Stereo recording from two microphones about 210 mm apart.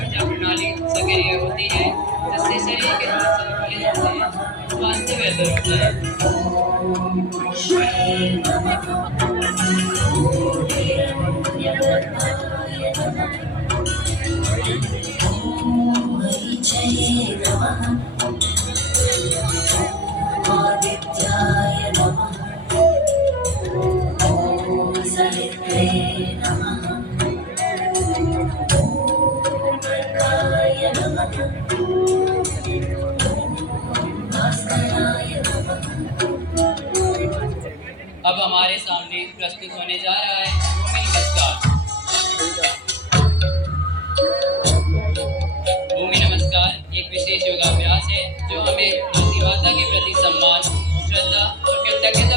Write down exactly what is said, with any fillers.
प्रणाली सक्रिय होती है जिससे शरीर के अंदर संतुलित होते हैं, स्वास्थ्य बेहतर होता है। अब हमारे सामने प्रस्तुत होने जा रहा है भूमि नमस्कार। भूमि नमस्कार एक विशेष योगाभ्यास है जो हमें धरती माता के प्रति सम्मान, श्रद्धा और कृतज्ञता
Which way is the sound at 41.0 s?
50° right (ahead or behind).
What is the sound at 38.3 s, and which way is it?
A man's voice, 55° right (ahead or behind).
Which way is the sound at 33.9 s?
50° right (ahead or behind).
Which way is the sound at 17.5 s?
55° right (ahead or behind).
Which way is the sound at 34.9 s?
45° right (ahead or behind).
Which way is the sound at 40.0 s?
50° right (ahead or behind).